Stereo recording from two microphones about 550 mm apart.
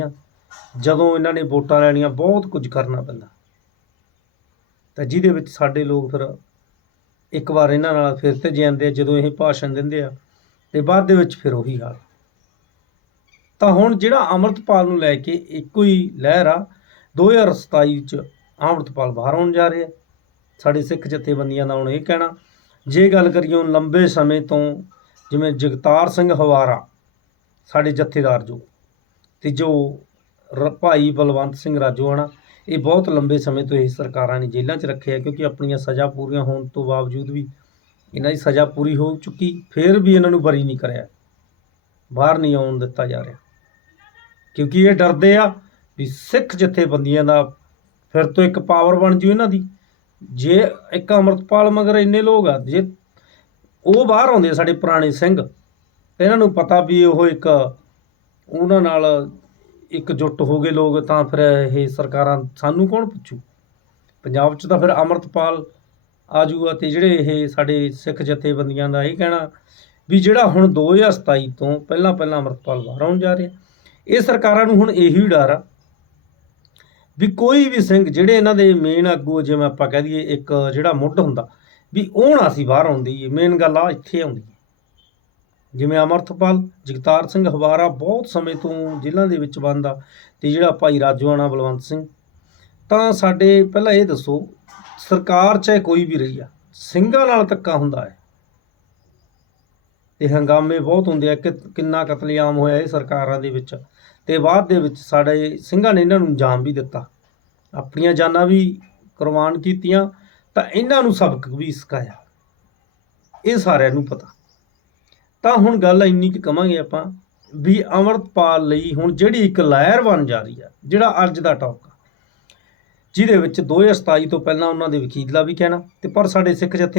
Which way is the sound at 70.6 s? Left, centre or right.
Centre.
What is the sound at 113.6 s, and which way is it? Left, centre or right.
Speech, centre.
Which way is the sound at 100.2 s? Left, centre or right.
Centre.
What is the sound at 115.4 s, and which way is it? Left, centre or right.
Speech, centre.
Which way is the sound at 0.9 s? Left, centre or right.
Centre.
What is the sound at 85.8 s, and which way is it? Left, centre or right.
Speech, centre.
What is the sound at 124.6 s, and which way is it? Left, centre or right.
Speech, centre.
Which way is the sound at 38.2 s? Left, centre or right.
Centre.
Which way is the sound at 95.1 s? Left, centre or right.
Centre.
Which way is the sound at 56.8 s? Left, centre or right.
Left.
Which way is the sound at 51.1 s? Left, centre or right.
Centre.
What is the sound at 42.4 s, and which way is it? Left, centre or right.
Speech, centre.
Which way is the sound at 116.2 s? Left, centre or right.
Centre.